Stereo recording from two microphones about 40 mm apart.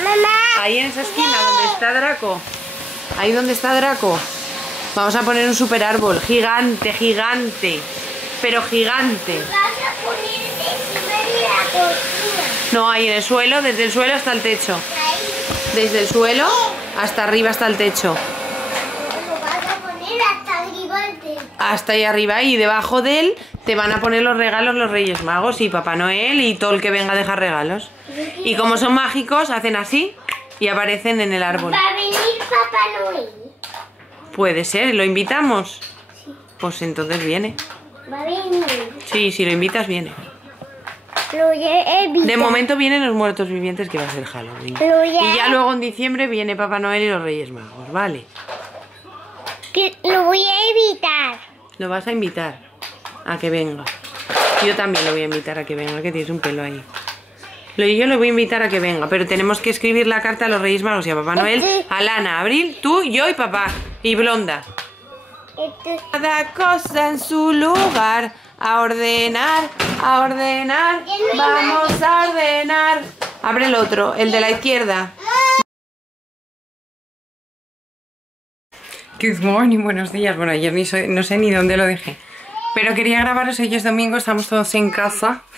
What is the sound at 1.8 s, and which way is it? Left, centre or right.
A child's voice, centre.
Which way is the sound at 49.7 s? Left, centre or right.
Right.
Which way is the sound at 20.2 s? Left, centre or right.
Centre.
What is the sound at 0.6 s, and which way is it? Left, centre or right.
A child's voice, centre.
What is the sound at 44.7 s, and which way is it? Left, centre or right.
A child's voice, right.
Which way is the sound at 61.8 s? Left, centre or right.
Centre.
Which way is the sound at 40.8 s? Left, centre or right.
Right.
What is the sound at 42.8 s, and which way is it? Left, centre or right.
Speech, centre.